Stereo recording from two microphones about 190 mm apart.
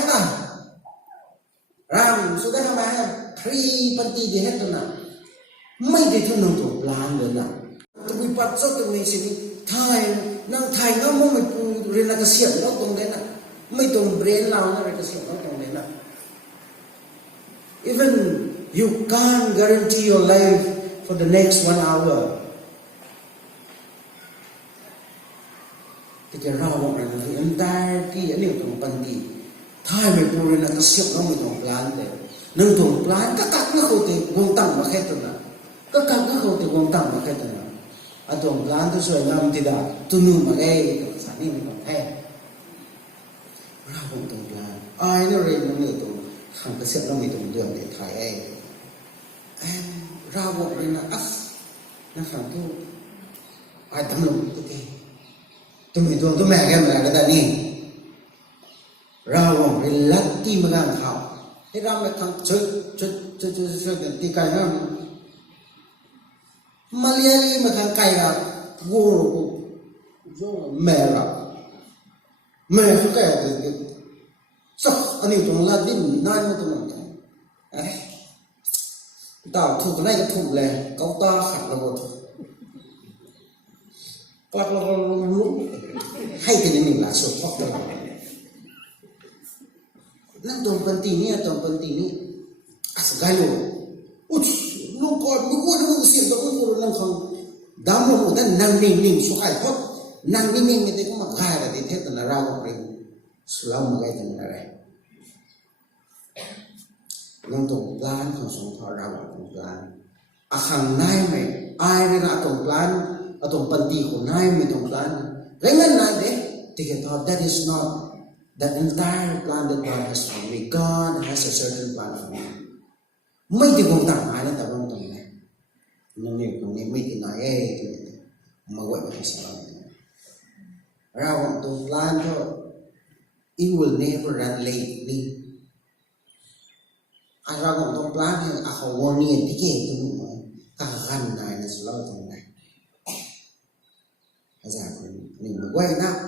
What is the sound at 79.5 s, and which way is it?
A man's voice, 60° right (ahead or behind).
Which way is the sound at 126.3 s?
60° right (ahead or behind).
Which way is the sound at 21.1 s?
60° right (ahead or behind).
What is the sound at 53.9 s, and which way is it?
Speech, 60° right (ahead or behind).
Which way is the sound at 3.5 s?
55° right (ahead or behind).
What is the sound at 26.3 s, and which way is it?
Speech, 60° right (ahead or behind).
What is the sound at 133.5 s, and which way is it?
A man's voice, 60° right (ahead or behind).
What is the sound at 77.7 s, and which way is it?
A man's voice, 60° right (ahead or behind).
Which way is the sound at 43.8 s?
60° right (ahead or behind).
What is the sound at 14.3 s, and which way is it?
A man's voice, 60° right (ahead or behind).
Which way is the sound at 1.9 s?
60° right (ahead or behind).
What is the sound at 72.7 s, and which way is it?
A man's voice, 60° right (ahead or behind).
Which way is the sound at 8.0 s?
60° right (ahead or behind).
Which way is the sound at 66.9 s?
60° right (ahead or behind).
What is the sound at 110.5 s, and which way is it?
A man's voice, 60° right (ahead or behind).